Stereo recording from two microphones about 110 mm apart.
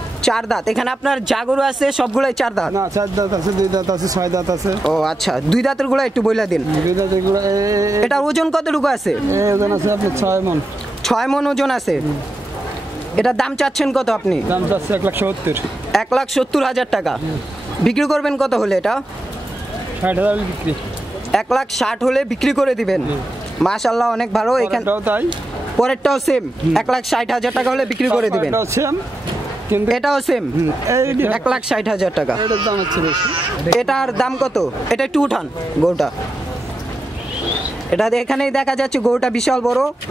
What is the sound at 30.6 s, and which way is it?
Speech, 25° right (ahead or behind).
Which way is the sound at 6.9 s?
30° right (ahead or behind).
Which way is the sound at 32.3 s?
40° right (ahead or behind).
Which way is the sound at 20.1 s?
15° right (ahead or behind).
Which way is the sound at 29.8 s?
Centre (ahead or behind).